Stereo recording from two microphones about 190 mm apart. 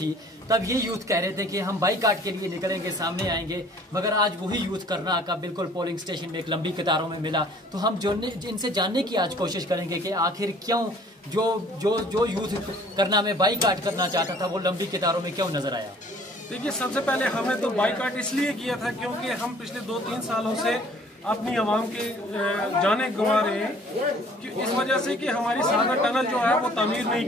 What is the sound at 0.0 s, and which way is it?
A man's voice, 15° right (ahead or behind).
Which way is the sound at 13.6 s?
20° right (ahead or behind).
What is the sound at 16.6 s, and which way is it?
Speech, 5° left (ahead or behind).